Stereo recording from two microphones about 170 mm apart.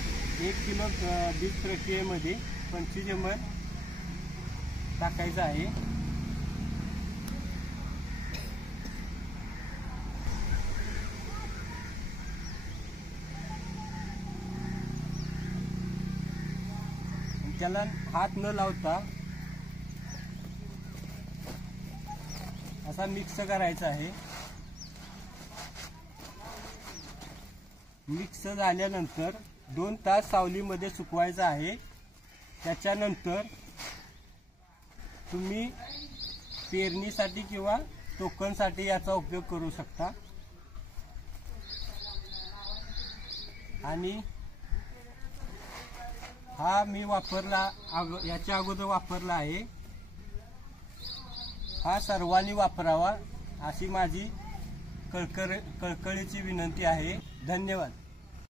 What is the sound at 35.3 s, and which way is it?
Speech, 10° left (ahead or behind).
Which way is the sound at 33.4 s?
10° left (ahead or behind).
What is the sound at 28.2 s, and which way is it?
Speech, 15° left (ahead or behind).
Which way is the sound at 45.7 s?
15° left (ahead or behind).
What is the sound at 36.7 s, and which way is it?
Speech, 20° left (ahead or behind).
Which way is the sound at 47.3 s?
20° left (ahead or behind).